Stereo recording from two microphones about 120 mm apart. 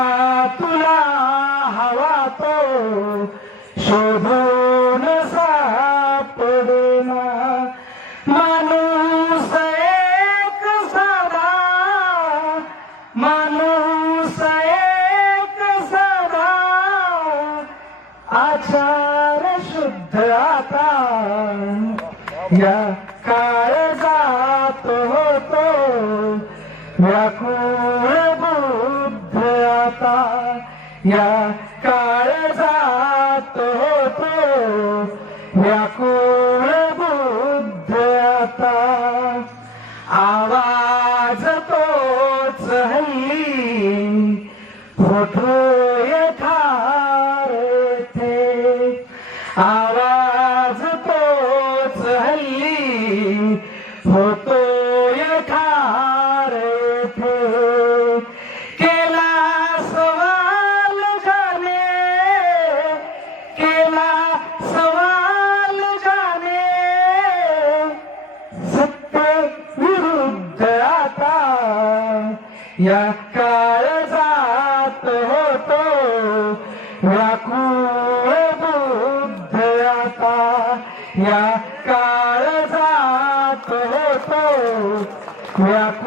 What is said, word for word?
तुला हवा तो शोधून सापडेना माणूस एक साधा माणूस एक साधा आचार शुद्ध आता या काळजात होतो व्याकुळ बुद्ध आता या काळजात होतो व्याकुळ बुद्ध आता आवाज तोच हल्ली होतोय ठार येथे आवाज तोच हल्ली होतोय ठार येथे केला सवाल जाने केला सवाल जाने सत्य विरुद्ध आता या काळजात होतो व्याकुळ बुद्ध आता या काळजात होतो व्याकुळ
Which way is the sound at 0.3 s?
35° left (ahead or behind).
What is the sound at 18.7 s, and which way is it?
Music, 30° left (ahead or behind).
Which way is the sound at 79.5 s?
35° left (ahead or behind).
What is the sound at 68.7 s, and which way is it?
Music, 35° left (ahead or behind).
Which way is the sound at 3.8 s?
35° left (ahead or behind).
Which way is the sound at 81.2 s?
30° left (ahead or behind).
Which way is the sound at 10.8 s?
30° left (ahead or behind).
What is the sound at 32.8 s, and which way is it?
Music, 30° left (ahead or behind).